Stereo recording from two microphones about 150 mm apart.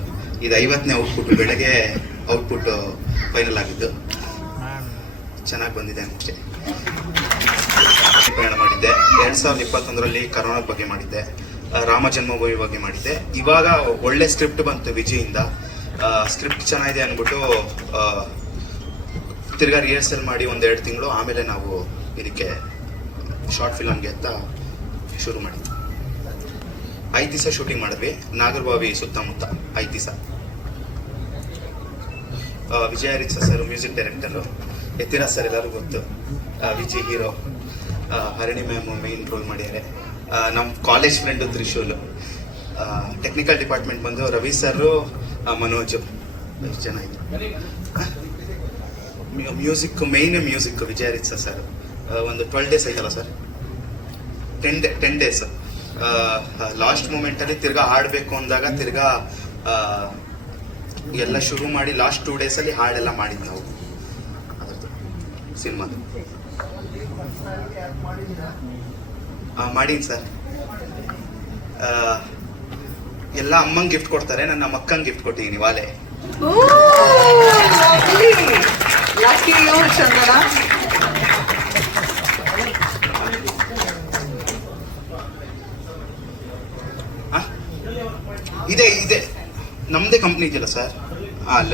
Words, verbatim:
ಇದು ಐವತ್ತನೇ ಔಟ್ಪುಟ್, ಬೆಳಗ್ಗೆ ಔಟ್ಪುಟ್ ಫೈನಲ್ ಆಗಿದ್ದು ಚೆನ್ನಾಗಿ ಬಂದಿದೆ ಅಷ್ಟೇ. ಪ್ರಯಾಣ ಮಾಡಿದ್ದೆ ಎರಡ್ ಸಾವಿರದ ಇಪ್ಪತ್ತೊಂದರಲ್ಲಿ ಕರೋನಾ ಬಗ್ಗೆ ಮಾಡಿದ್ದೆ, ರಾಮ ಜನ್ಮಭೂಮಿ ಬಗ್ಗೆ ಮಾಡಿದ್ದೆ. ಇವಾಗ ಒಳ್ಳೆ ಸ್ಕ್ರಿಪ್ಟ್ ಬಂತು ವಿಜಯಿಂದ, ಸ್ಕ್ರಿಪ್ಟ್ ಚೆನ್ನಾಗಿದೆ ಅಂದ್ಬಿಟ್ಟು ತಿರ್ಗಾ ರಿಹರ್ಸಲ್ ಮಾಡಿ ಒಂದೆರಡು ತಿಂಗಳು ಆಮೇಲೆ ನಾವು ಇದಕ್ಕೆ ಶಾರ್ಟ್ ಫಿಲಮ್ಗೆ ಅಂತ ಶುರು ಮಾಡಿದ್ವಿ. ಐದು ದಿವಸ ಶೂಟಿಂಗ್ ಮಾಡಿದ್ವಿ, ನಾಗರಬಾವಿ ಸುತ್ತಮುತ್ತ ಐದು ದಿವಸ. ವಿಜಯ rich sir music director, Yathiraj sir ಎಲ್ಲರೂ ಗೊತ್ತು, Vijay hero, Harani ma'am main role ಮಾಡಿದ್ದಾರೆ. ನಮ್ಮ college friend Trishul. Technical department ಬಂದು ರವಿ ಸರ್, ಮನೋಜ್, ಎಷ್ಟು ಜನ ಇದ್ರು. ಮ್ಯೂಸಿಕ್ ಮೇನ್ ಮ್ಯೂಸಿಕ್ ವಿಜಯ ರಿಚ್ ಸರ್. ಒಂದು ಟ್ವೆಲ್ ಡೇಸ್ ಆಯ್ತಲ್ಲ sir, ten day ten days last ಮೂಮೆಂಟಲ್ಲಿ ತಿರ್ಗಾ ಹಾಡಬೇಕು ಅಂದಾಗ ತಿರ್ಗಾ ಎಲ್ಲ ಶುರು ಮಾಡಿ ಲಾಸ್ಟ್ ಟೂ ಡೇಸಲ್ಲಿ ಹಾಡೆಲ್ಲ ಮಾಡಿದ್ದು ನಾವು ಅದರದ್ದು ಸಿನಿಮಾದು. ಹಾಂ ಮಾಡೀನಿ ಸರ್. ಎಲ್ಲ ಅಮ್ಮಂಗೆ ಗಿಫ್ಟ್ ಕೊಡ್ತಾರೆ, ನನ್ನ ನಮ್ಮ ಅಕ್ಕಂಗೆ ಗಿಫ್ಟ್ ಕೊಟ್ಟಿದ್ದೀನಿ ವಾಲೆ. ಇದೆ ಇದೆ ನಮ್ದೇ ಕಂಪ್ನಿ ಇದೆಯಲ್ಲ ಸರ್.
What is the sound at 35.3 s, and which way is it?
A man's voice, 65° left (ahead or behind).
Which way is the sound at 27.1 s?
60° left (ahead or behind).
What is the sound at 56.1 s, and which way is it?
Speech, 60° left (ahead or behind).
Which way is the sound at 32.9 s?
60° left (ahead or behind).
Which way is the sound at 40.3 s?
20° left (ahead or behind).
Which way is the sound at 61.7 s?
65° left (ahead or behind).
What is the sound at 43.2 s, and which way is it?
A man's voice, 60° left (ahead or behind).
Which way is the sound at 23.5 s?
25° left (ahead or behind).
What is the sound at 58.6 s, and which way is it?
A man's voice, 25° left (ahead or behind).